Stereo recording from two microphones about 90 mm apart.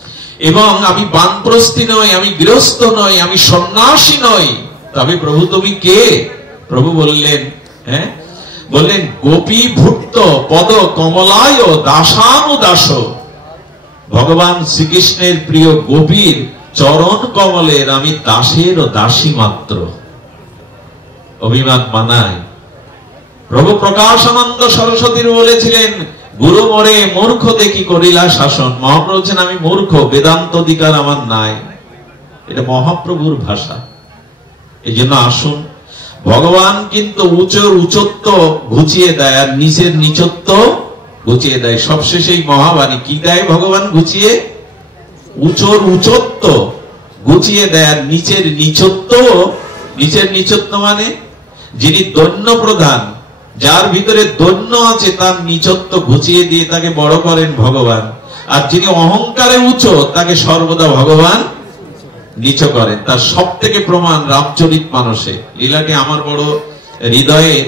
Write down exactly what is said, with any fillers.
এবং আমি বানপ্রস্থী নই, আমি গৃহস্থ নই, আমি সন্ন্যাসী নই, তবে প্রভু তুমি কে? প্রভু বললেন, হ্যাঁ বললেন গোপী ভূত পদ কমলায় দাসানুদাস। ভগবান শ্রীকৃষ্ণের প্রিয় গোপীর চরণ কমলের আমি দাসের ও দাসী মাত্র। অভিমান মানায়। প্রভু প্রকাশানন্দ সরস্বতীর বলেছিলেন, গুরু মরে মূর্খ দেখি করিলা শাসন। মহাপ্রভু বলছেন আমি মূর্খ, বেদান্ত অধিকার আমার নাই। এটা মহাপ্রভুর ভাষা। এই জন্য আসুন, ভগবান কিন্তু উঁচুর উচ্চত্ব ঘুচিয়ে দেয় আর নিচের নিচত্ব ঘুচিয়ে দেয়। সবশেষে মহাবাণী কি দেয় ভগবান ঘুচিয়ে? উঁচুর উচ্চত্ব ঘুচিয়ে দেয় আর নিচের নিচত্ব। নিচের নিচত্ব মানে যিনি দৈন্য প্রধান, যার ভিতরে দৈন্য আছে তার নিচত্ব ঘুচিয়ে দিয়ে তাকে বড় করেন ভগবান। আর যিনি অহংকারে উচ্চ তাকে সর্বদা ভগবান নিচ করেন। তার সব থেকে প্রমাণ রামচরিত মানসে। লীলাটি আমার বড় হৃদয়ে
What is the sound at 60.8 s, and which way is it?
A man's voice, 45° right (ahead or behind).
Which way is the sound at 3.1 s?
40° right (ahead or behind).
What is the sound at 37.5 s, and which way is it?
Speech, 45° right (ahead or behind).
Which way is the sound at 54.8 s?
45° right (ahead or behind).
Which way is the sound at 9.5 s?
40° right (ahead or behind).